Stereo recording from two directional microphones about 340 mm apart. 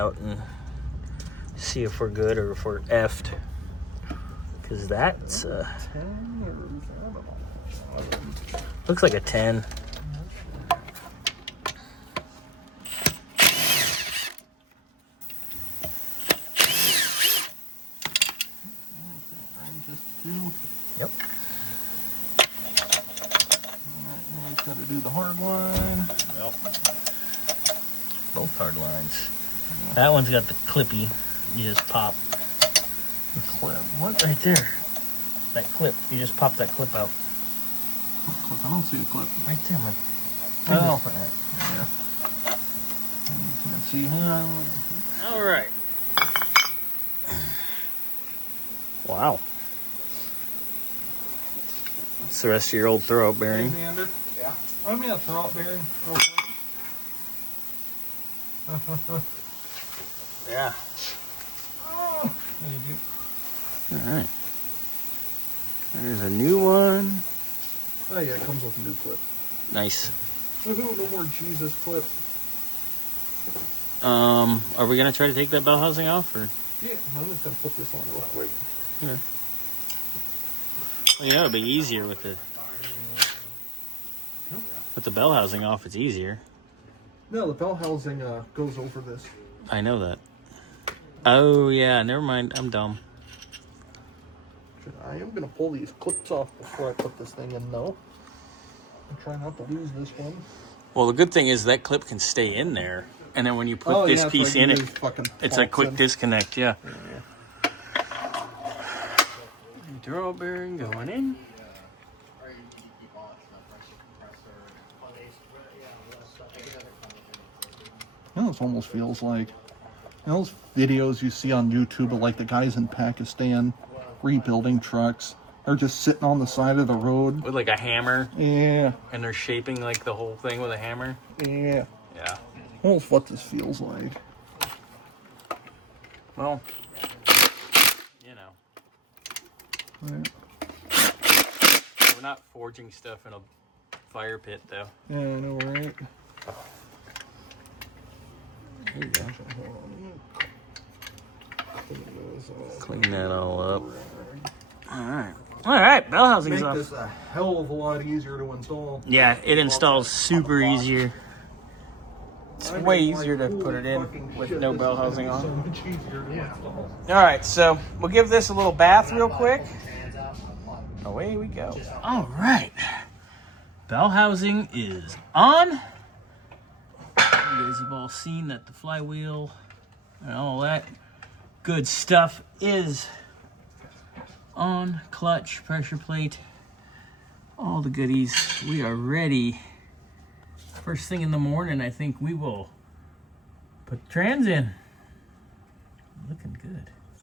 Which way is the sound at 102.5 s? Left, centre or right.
Right.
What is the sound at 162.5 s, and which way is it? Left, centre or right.
A man's voice, centre.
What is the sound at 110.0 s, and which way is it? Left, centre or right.
Speech, centre.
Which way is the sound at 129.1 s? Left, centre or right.
Centre.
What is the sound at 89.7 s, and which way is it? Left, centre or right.
Speech, right.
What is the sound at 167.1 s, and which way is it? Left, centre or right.
A man's voice, centre.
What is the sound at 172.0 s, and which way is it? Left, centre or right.
Speech, centre.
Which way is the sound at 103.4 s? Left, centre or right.
Centre.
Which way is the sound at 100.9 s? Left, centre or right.
Centre.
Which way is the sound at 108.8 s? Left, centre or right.
Centre.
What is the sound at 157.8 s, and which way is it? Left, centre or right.
A man's voice, centre.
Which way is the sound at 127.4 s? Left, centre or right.
Centre.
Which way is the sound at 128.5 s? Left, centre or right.
Right.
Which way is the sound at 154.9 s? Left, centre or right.
Centre.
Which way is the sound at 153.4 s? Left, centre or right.
Centre.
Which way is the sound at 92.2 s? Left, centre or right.
Centre.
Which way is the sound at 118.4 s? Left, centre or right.
Centre.